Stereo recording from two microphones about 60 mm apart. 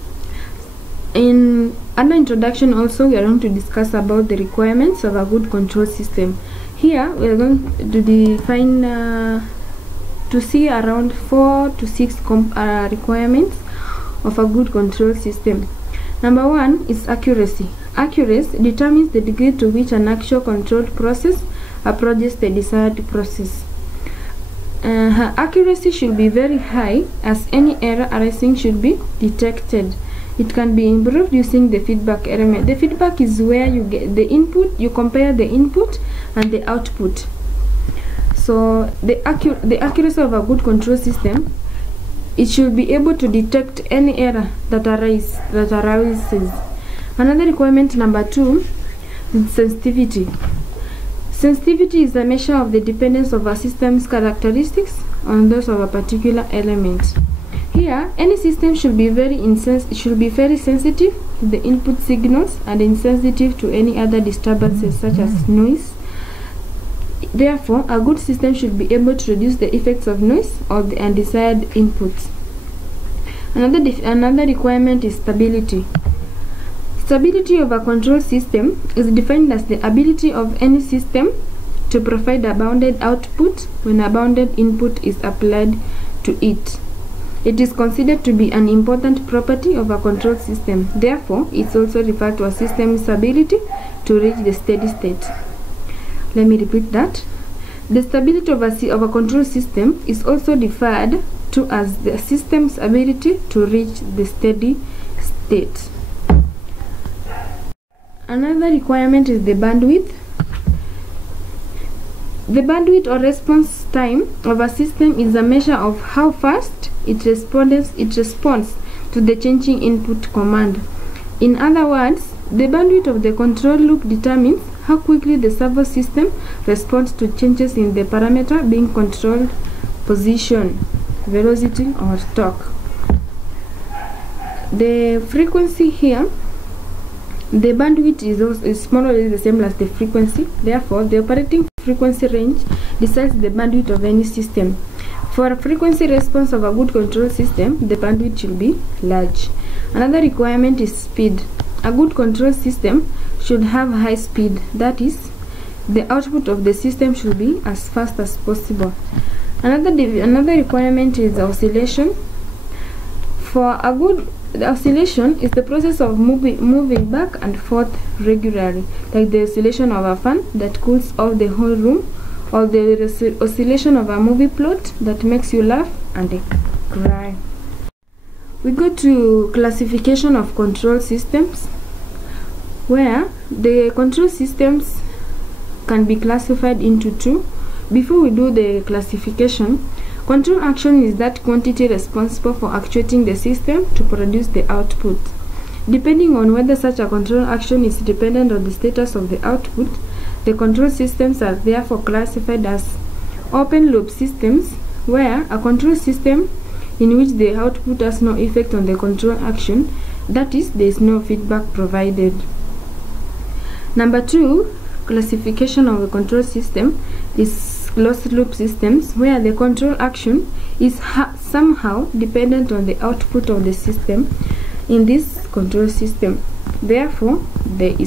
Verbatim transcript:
In under introduction also, we are going to discuss about the requirements of a good control system. Here we are going to define uh, to see around four to six comp uh, requirements of a good control system. Number one is accuracy. Accuracy determines the degree to which an actual controlled process approaches the desired process. Uh, her accuracy should be very high, as any error arising should be detected. It can be improved using the feedback element. The feedback is where you get the input, you compare the input and the output. So the, accu the accuracy of a good control system, it should be able to detect any error that, arise, that arises. Another requirement, number two, is sensitivity. Sensitivity is a measure of the dependence of a system's characteristics on those of a particular element. Here, any system should be very insens should be very sensitive to the input signals and insensitive to any other disturbances such as noise. Therefore, a good system should be able to reduce the effects of noise or the undesired inputs. Another another requirement is stability. Stability of a control system is defined as the ability of any system to provide a bounded output when a bounded input is applied to it. It is considered to be an important property of a control system. Therefore, it's also referred to a system's ability to reach the steady state. Let me repeat that. The stability of a, of a control system is also referred to as the system's ability to reach the steady state. Another requirement is the bandwidth. The bandwidth or response time of a system is a measure of how fast it responds, it responds to the changing input command. In other words, the bandwidth of the control loop determines how quickly the servo system responds to changes in the parameter being controlled: position, velocity, or torque. The frequency here, the bandwidth is, also, is more or less the same as the frequency. Therefore, the operating frequency range decides the bandwidth of any system. For a frequency response of a good control system, the bandwidth should be large. Another requirement is speed. A good control system should have high speed. That is, the output of the system should be as fast as possible. Another another requirement is oscillation. For a good The oscillation is the process of moving, moving back and forth regularly, like the oscillation of a fan that cools off the whole room, or the oscillation of a movie plot that makes you laugh and cry. We go to classification of control systems, where the control systems can be classified into two. Before we do the classification, control action is that quantity responsible for actuating the system to produce the output. Depending on whether such a control action is dependent on the status of the output, the control systems are therefore classified as open loop systems, where a control system in which the output has no effect on the control action, that is, there is no feedback provided. Number two, classification of the control system is closed loop systems, where the control action is ha somehow dependent on the output of the system in this control system. Therefore, there is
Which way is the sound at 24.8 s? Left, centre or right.
Centre.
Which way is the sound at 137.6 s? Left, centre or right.
Centre.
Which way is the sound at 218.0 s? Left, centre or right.
Centre.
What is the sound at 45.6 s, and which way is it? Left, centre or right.
A woman's voice, centre.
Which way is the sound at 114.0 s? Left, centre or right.
Centre.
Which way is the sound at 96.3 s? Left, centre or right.
Centre.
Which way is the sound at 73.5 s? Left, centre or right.
Centre.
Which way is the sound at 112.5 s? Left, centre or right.
Centre.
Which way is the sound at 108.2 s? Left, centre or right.
Centre.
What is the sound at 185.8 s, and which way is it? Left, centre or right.
A woman's voice, centre.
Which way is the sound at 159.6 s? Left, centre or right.
Centre.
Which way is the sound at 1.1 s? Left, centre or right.
Centre.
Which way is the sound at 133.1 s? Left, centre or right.
Right.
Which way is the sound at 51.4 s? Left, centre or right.
Centre.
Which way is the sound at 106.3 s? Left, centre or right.
Right.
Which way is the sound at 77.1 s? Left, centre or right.
Centre.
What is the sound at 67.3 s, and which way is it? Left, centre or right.
A woman's voice, centre.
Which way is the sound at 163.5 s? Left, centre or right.
Centre.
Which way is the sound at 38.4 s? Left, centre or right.
Centre.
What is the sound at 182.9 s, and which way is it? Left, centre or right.
A woman's voice, centre.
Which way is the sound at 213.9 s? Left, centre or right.
Centre.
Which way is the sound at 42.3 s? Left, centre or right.
Centre.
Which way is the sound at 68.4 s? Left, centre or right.
Centre.